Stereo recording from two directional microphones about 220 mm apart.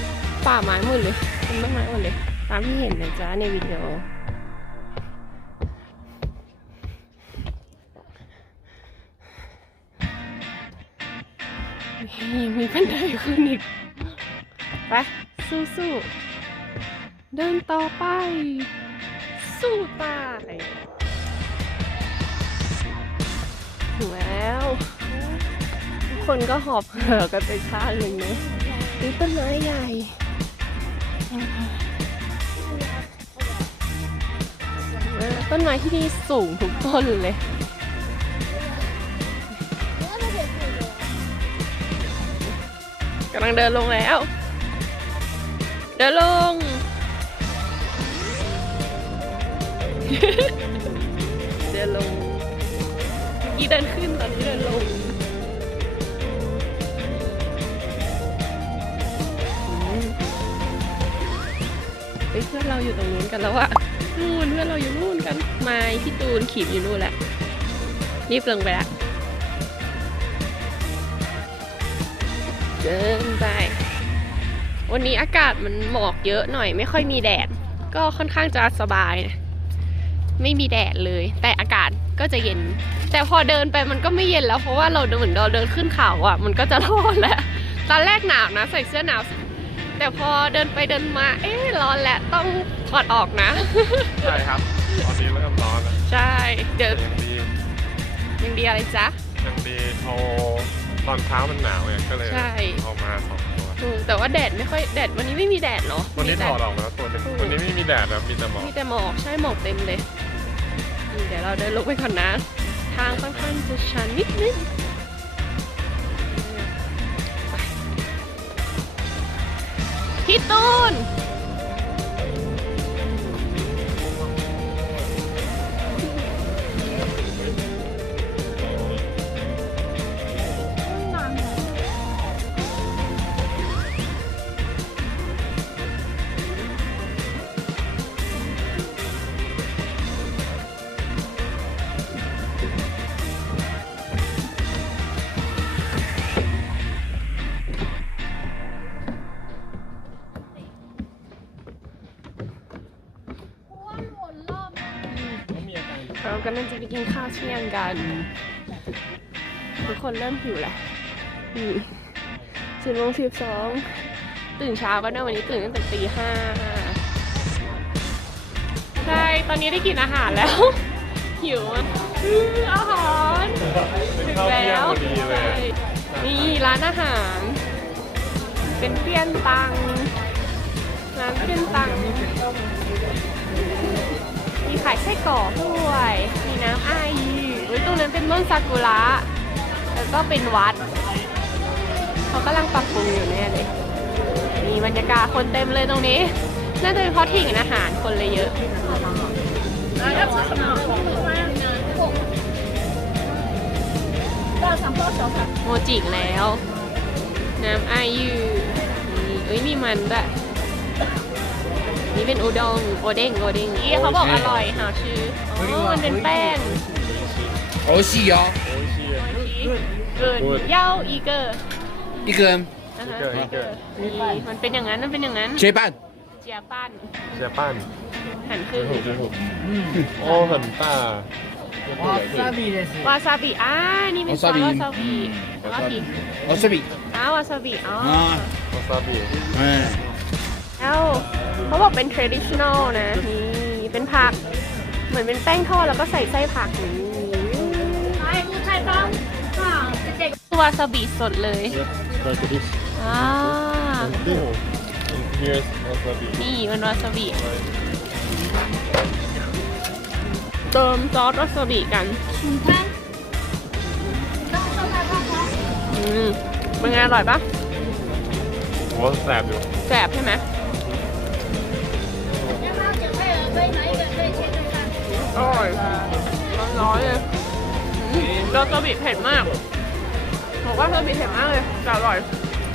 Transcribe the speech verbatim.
ป่าไม้หมดเลยเป็นต้นไม้หมดเลยตามที่เห็นนะจ๊ะในวิดีโอมีบันไดขึ้นอีกไปสู้ๆเดินต่อไปสู้ตายถึงแล้วทุกคนก็หอบเหือกันไปข้างหนึ่งนะนี่ต้นไม้ใหญ่ต้นไม้ที่นี่สูงทุกต้นเลยกำลังเดินลงแล้วเดินลงเดินลงกี่เดินขึ้นตอนนี้เดินลงเฮ้ยเพื่อนเราอยู่ตรงนู้นกันแล้วอะนู่นเพื่อนเราอยู่นู่นกันไม้พี่ตูนขีบอยู่นู่นแหละรีบลงไปละเดินไปวันนี้อากาศมันหมอกเยอะหน่อยไม่ค่อยมีแดดก็ค่อนข้างจะสบายนะไม่มีแดดเลยแต่อากาศก็จะเย็นแต่พอเดินไปมันก็ไม่เย็นแล้วเพราะว่าเราเหมือนเราเดินขึ้นเขาอ่ะมันก็จะร้อนแล้วตอนแรกหนาวนะใส่เสื้อหนาวแต่พอเดินไปเดินมาเอ๊ะร้อนแล้วต้องถอดออกนะใช่ครับตอนนี้เริ่มร้อนแล้วใช่เดี๋ยวยังดียังดีอะไรจ๊ะยังดีพอตอนเช้ามันหนาวไงก็เลยเอามาสองตัวแต่ว่าแดดไม่ค่อยแดดวันนี้ไม่มีแดดเนาะวันนี้ถอดออกแล้วตัวนึงวันนี้ไม่มีแดดแล้วมีแต่หมอกมีแต่หมอกใช่หมอกเต็มเลยเดี๋ยวเราเดินลงไปก่อนนะทางค่อนข้างจะชันนิดนึงพี่ตูนเรากำลังจะไปกินข้าวเที่ยงกันทุกคนเริ่มหิวแล้วนี่สิบโมงสิบสองตื่นเช้าก็นะวันนี้ตื่นตั้งแต่ตีห้าใช่ตอนนี้ได้กินอาหารแล้วหิวอาหารถึงแล้วนี่ร้านอาหารเป็นเปี้ยนตังร้านเปี้ยนตังมีขายไส้กรอกด้วยมีน้ำไอตรงนั้นเป็นต้นซากุระแล้วก็เป็นวัดเขากำลังปรับปรุงอยู่แน่เลยมีบรรยากาศคนเต็มเลยตรงนี้น่าจะเป็นเพราะถิ่นอาหารคนเลยเยอะโมจิกแล้วน้ำไอยูเอ้ยมีมันแบบนี่เป็นอุด้งโอเด้งโอเด้งนี่เขาบอกอร่อยหาชื่ออ๋อมันเป็นแป้งโอชิอ๋อเกินเย้าอีเกอร์อีเกอร์นี่มันเป็นอย่างนั้นมันเป็นอย่างนั้นเจแปนเจแปนเจแปนหันขึ้นโอ้很大วาซาบิวาซาบิอ่านี่เป็นซอสวาซาบิวาซาบิวาซาบิอ่าวาซาบิอ๋อวาซาบิเอ้าเขาบอกเป็น traditional นะนี่เป็นผักเหมือนเป็นแป้งทอดแล้วก็ใส่ไส้ผักนี่วาซาบิสดเลยอ่านี่เป็นวาซาบิเติมซอสวาซาบิกันอืมเป็นไงอร่อยปะผมว่าแสบอยู่แสบใช่ไหมอร่อยร้อนๆเลยวาซาบิเผ็ดมากบอกว่าวาซาบิเผ็ดมากเลยแต่อร่อย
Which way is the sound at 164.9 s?
5° left (ahead or behind).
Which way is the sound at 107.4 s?
15° left (ahead or behind).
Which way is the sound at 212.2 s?
5° left (ahead or behind).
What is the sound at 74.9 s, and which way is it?
Speech, 5° left (ahead or behind).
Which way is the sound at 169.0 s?
Centre (ahead or behind).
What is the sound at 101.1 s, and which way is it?
Speech, 15° left (ahead or behind).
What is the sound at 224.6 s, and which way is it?
A woman's voice, 5° left (ahead or behind).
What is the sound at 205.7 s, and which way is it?
Speech, 5° left (ahead or behind).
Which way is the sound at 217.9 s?
45° left (ahead or behind).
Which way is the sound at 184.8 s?
10° left (ahead or behind).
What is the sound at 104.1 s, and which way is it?
Speech, centre (ahead or behind).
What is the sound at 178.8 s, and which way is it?
Speech, 10° left (ahead or behind).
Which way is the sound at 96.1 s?
Centre (ahead or behind).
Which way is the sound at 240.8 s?
10° left (ahead or behind).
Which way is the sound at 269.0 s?
5° right (ahead or behind).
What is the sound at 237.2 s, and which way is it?
Speech, 10° left (ahead or behind).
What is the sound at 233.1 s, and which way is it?
A woman's voice, 10° left (ahead or behind).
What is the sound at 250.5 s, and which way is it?
Speech, centre (ahead or behind).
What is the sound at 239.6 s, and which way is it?
Speech, 50° left (ahead or behind).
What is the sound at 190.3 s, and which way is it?
Speech, 5° left (ahead or behind).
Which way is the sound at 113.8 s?
5° left (ahead or behind).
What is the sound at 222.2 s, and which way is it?
Speech, 50° left (ahead or behind).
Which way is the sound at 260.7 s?
10° left (ahead or behind).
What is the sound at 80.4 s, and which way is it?
Speech, centre (ahead or behind).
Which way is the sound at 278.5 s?
5° left (ahead or behind).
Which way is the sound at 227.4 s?
15° right (ahead or behind).